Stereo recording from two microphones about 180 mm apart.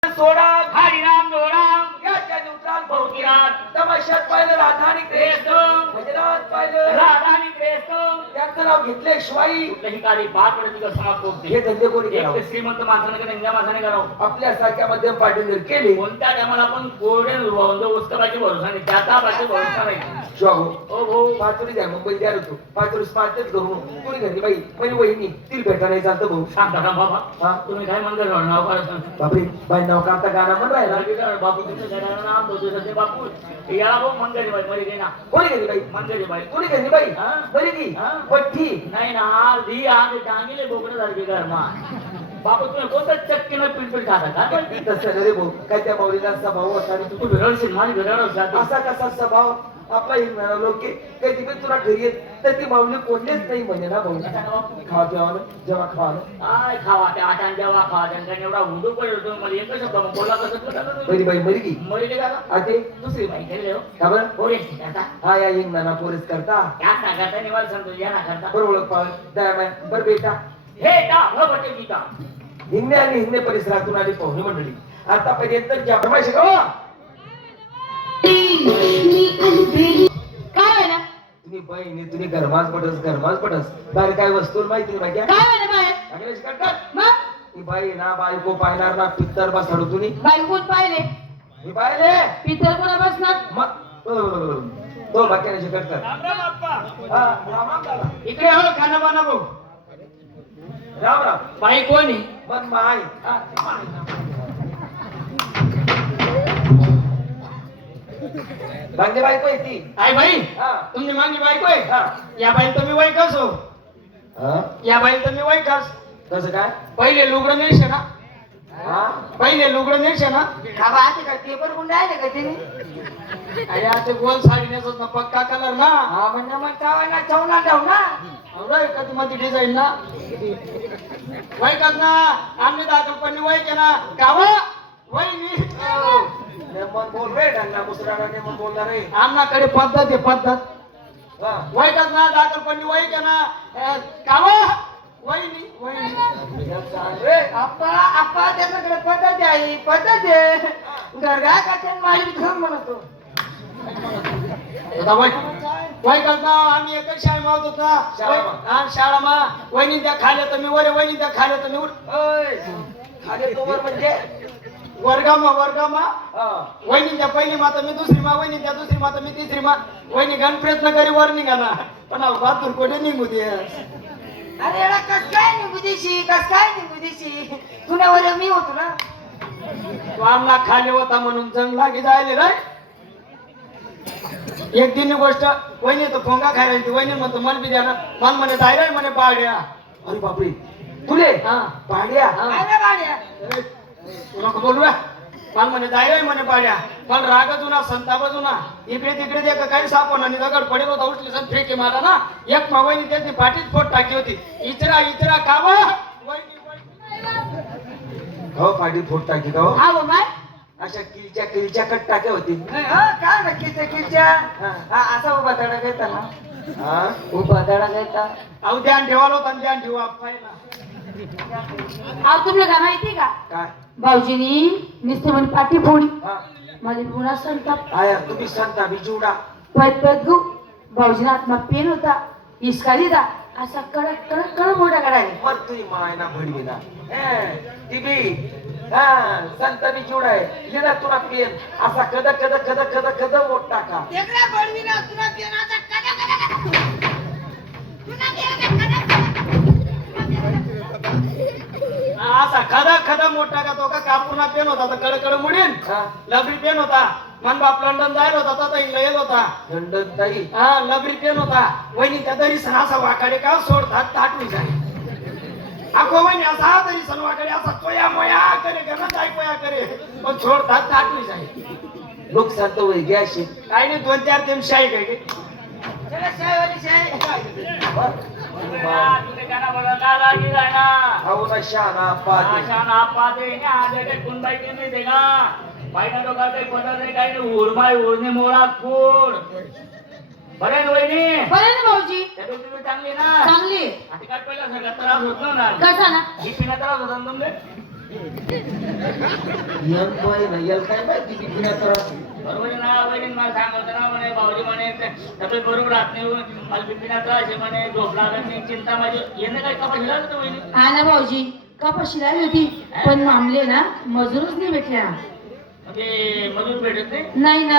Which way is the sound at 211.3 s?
20° left (ahead or behind).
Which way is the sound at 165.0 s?
20° left (ahead or behind).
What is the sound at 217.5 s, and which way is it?
A woman's voice, 20° left (ahead or behind).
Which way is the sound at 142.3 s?
20° left (ahead or behind).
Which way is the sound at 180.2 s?
20° left (ahead or behind).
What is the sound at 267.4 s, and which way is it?
A man's voice, 20° left (ahead or behind).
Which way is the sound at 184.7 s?
20° left (ahead or behind).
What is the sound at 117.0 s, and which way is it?
A man's voice, 25° left (ahead or behind).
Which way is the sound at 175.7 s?
20° left (ahead or behind).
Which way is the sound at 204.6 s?
25° left (ahead or behind).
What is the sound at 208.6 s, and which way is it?
A man's voice, 20° left (ahead or behind).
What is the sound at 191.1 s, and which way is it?
A man's voice, 25° left (ahead or behind).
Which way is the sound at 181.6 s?
20° left (ahead or behind).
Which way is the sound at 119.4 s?
25° left (ahead or behind).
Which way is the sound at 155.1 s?
20° left (ahead or behind).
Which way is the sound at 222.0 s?
20° left (ahead or behind).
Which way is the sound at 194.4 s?
20° left (ahead or behind).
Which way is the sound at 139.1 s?
20° left (ahead or behind).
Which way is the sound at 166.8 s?
25° left (ahead or behind).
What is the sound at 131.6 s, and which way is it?
A man's voice, 20° left (ahead or behind).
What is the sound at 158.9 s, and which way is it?
A man's voice, 25° left (ahead or behind).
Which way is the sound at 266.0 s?
25° left (ahead or behind).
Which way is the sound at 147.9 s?
20° left (ahead or behind).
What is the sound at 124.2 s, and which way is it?
A man's voice, 25° left (ahead or behind).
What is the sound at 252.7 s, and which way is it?
A man's voice, 20° left (ahead or behind).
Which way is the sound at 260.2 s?
20° left (ahead or behind).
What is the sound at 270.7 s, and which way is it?
A man's voice, 25° left (ahead or behind).